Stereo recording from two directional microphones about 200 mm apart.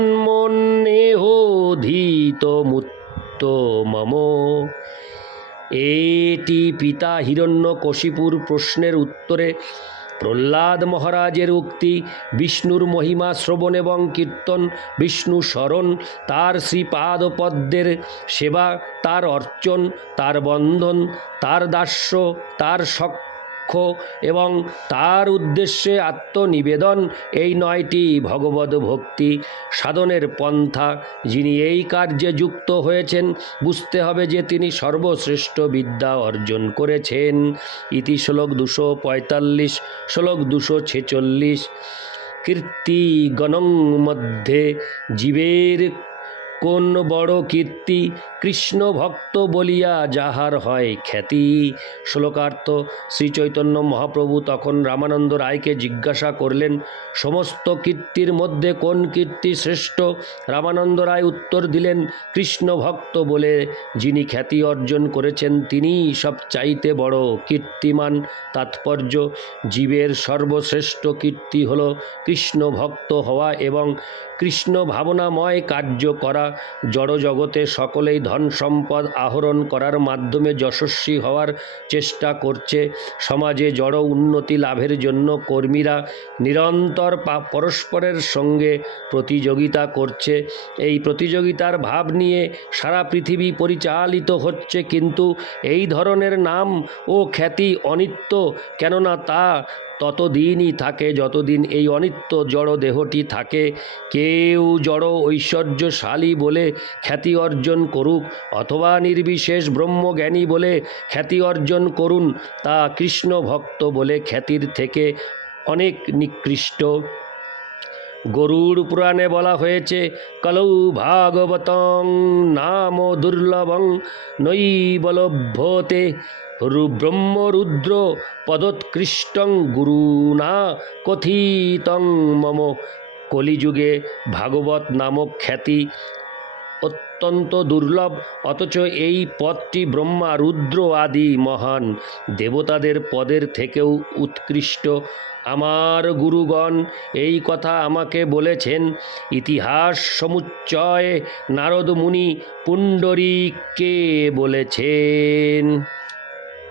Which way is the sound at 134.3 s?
60° right (ahead or behind).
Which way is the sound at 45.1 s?
55° right (ahead or behind).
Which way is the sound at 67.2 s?
55° right (ahead or behind).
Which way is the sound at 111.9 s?
55° right (ahead or behind).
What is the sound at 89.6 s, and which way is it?
Speech, 60° right (ahead or behind).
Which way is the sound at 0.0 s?
55° right (ahead or behind).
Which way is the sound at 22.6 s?
55° right (ahead or behind).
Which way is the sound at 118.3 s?
55° right (ahead or behind).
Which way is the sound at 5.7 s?
60° right (ahead or behind).